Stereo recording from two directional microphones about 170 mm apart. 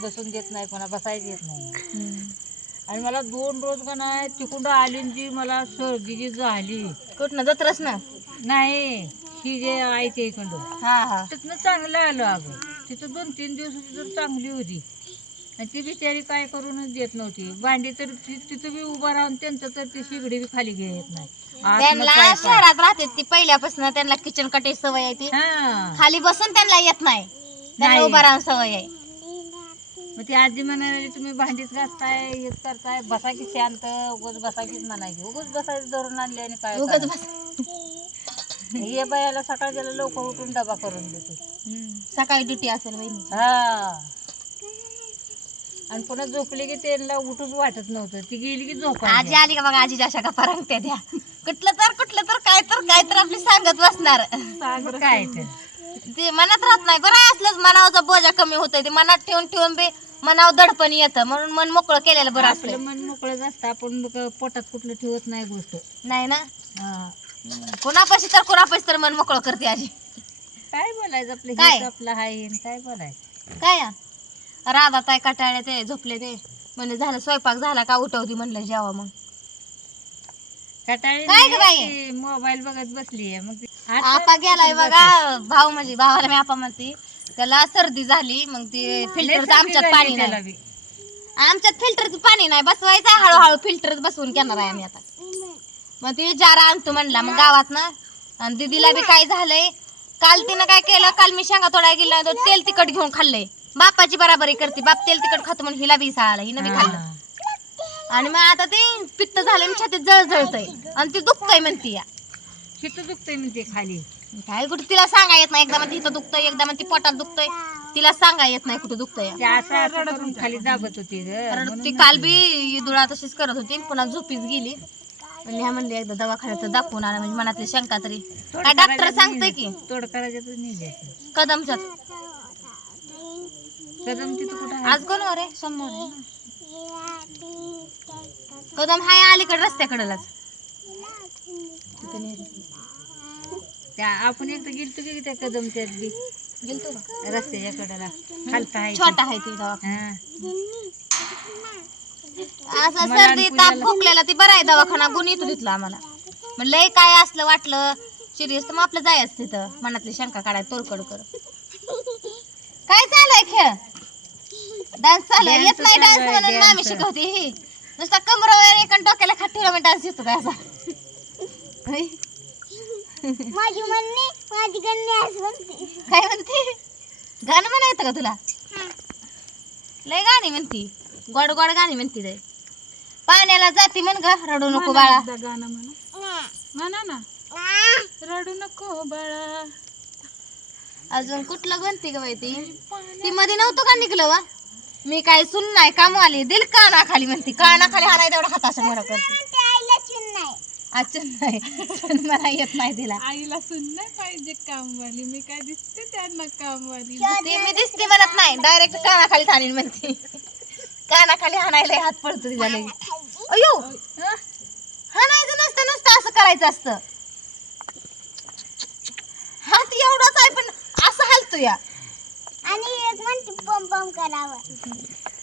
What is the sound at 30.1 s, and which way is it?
Speech, 85° left.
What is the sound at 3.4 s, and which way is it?
Speech, 25° left (ahead or behind).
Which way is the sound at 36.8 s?
25° right (ahead or behind).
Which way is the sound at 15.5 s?
90° left.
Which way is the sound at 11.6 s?
90° left.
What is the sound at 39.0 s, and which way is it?
Speech, 15° left (ahead or behind).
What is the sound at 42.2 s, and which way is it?
Speech, 20° right (ahead or behind).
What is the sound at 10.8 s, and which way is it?
Speech, 20° left (ahead or behind).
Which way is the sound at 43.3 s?
15° left (ahead or behind).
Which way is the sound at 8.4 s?
90° left.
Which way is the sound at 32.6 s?
40° left (ahead or behind).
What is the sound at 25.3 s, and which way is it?
Speech, 85° left.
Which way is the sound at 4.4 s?
30° left (ahead or behind).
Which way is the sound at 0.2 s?
20° left (ahead or behind).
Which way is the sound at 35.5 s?
10° left (ahead or behind).